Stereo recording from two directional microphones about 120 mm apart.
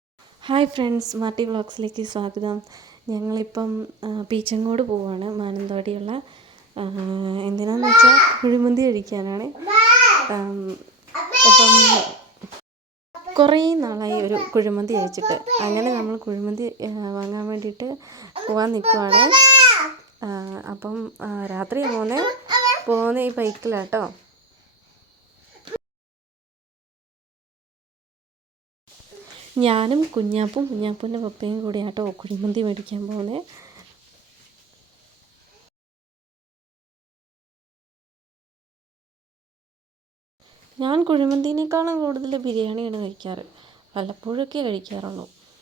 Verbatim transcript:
Hi friends, മാർട്ടി വ്ളോഗ്സിലേക്ക് സ്വാഗതം. ഞങ്ങളിപ്പം പീച്ചങ്കോട് പോവുകയാണ്, മാനന്തവാടിയുള്ള. എന്തിനാന്ന് വെച്ചാൽ കുഴിമന്തി കഴിക്കാനാണ്. ഇപ്പം കുറേ നാളായി ഒരു കുഴിമന്തി കഴിച്ചിട്ട്. അങ്ങനെ നമ്മൾ കുഴിമന്തി വാങ്ങാൻ വേണ്ടിയിട്ട് പോകാൻ നിൽക്കുവാണ്. അപ്പം രാത്രി പോകുന്ന പോകുന്ന ഈ ബൈക്കിലാട്ടോ. ഞാനും കുഞ്ഞാപ്പും കുഞ്ഞാപ്പൂൻ്റെ പപ്പയും കൂടി ആട്ടോ കുഴിമന്തി മേടിക്കാൻ പോകുന്നത്. ഞാൻ കുഴിമന്തിനേക്കാളും കൂടുതൽ ബിരിയാണിയാണ് കഴിക്കാറ്. വല്ലപ്പോഴൊക്കെ കഴിക്കാറുള്ളൂ.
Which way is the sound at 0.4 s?
45° right (ahead or behind).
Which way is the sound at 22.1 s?
35° right (ahead or behind).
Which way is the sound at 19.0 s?
45° right (ahead or behind).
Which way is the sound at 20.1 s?
25° right (ahead or behind).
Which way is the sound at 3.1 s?
30° right (ahead or behind).